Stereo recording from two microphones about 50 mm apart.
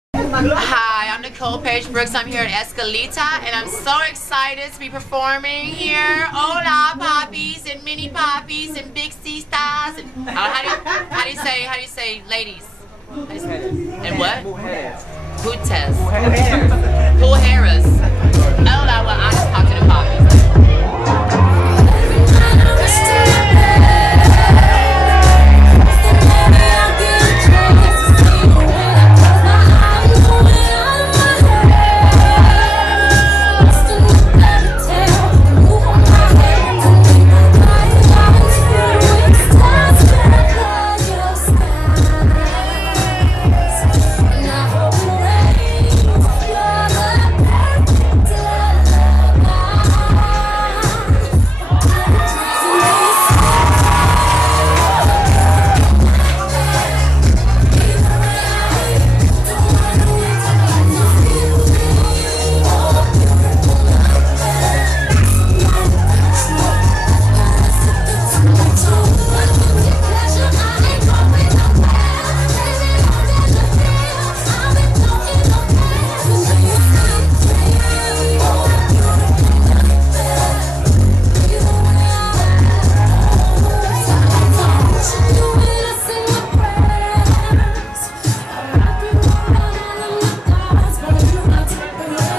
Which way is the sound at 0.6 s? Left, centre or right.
Centre.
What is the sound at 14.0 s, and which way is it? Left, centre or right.
A woman's voice, centre.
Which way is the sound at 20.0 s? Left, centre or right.
Centre.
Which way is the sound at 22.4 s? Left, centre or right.
Centre.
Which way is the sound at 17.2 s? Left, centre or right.
Centre.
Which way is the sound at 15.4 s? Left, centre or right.
Centre.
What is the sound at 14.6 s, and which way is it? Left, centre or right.
Speech, left.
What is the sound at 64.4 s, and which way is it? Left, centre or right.
Music, centre.